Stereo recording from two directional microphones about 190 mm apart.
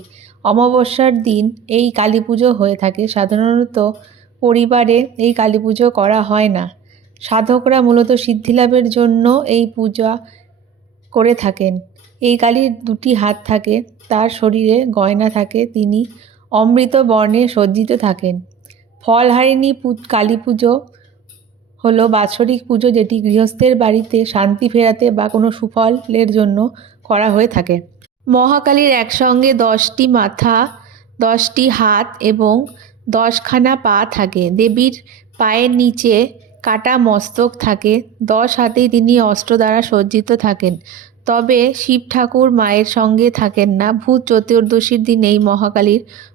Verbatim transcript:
অমাবস্যার দিন এই কালী পুজো হয়ে থাকে। সাধারণত পরিবারে এই কালী পুজো করা হয় না। সাধকরা মূলত সিদ্ধিলাভের জন্য এই পূজা করে থাকেন। এই কালীর দুটি হাত থাকে, তার শরীরে গয়না থাকে, তিনি অমৃত বর্ণে সজ্জিত থাকেন। ফলহারিণী কালী পুজো হলো বাৎসরিক পুজো, যেটি গৃহস্থের বাড়িতে শান্তি ফেরাতে বা কোনো সুফলের জন্য করা হয়ে থাকে। মহাকালীর একসঙ্গে দশটি মাথা, দশটি হাত এবং দশখানা পা থাকে। দেবীর পায়ের নিচে কাটা মস্তক থাকে। দশ হাতেই তিনি অস্ত্র দ্বারা সজ্জিত থাকেন। তবে শিব ঠাকুর মায়ের সঙ্গে থাকেন না। ভূত চতুর্দশীর দিন এই মহাকালীর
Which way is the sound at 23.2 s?
30° right (ahead or behind).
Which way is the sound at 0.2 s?
35° right (ahead or behind).